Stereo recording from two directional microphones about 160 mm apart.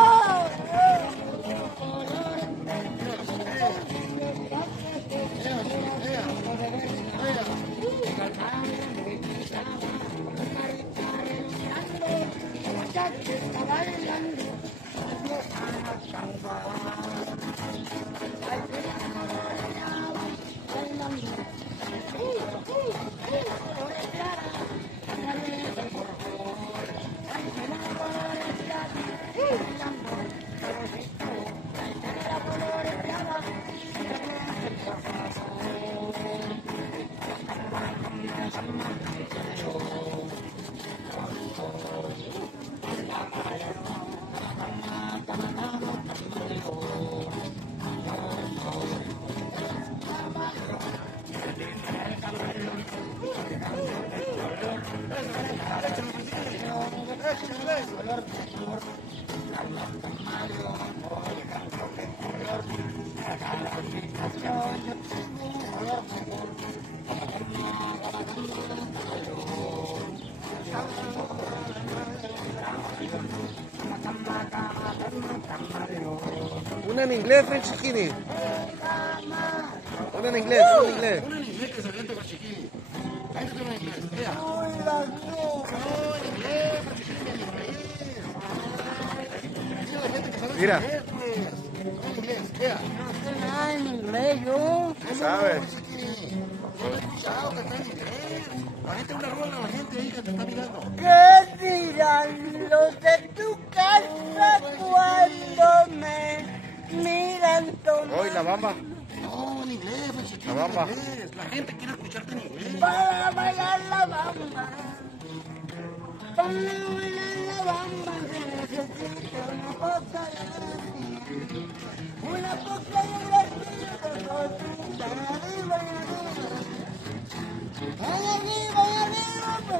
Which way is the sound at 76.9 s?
15° right (ahead or behind).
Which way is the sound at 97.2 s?
25° left (ahead or behind).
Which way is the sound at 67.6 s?
35° left (ahead or behind).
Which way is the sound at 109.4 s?
25° left (ahead or behind).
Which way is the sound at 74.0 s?
15° left (ahead or behind).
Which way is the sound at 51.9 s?
15° left (ahead or behind).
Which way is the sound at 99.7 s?
15° left (ahead or behind).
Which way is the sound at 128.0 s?
30° right (ahead or behind).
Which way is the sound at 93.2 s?
Centre (ahead or behind).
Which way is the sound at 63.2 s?
15° left (ahead or behind).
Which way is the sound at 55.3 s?
15° left (ahead or behind).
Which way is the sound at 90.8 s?
15° left (ahead or behind).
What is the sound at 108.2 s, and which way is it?
A man's voice, 10° right (ahead or behind).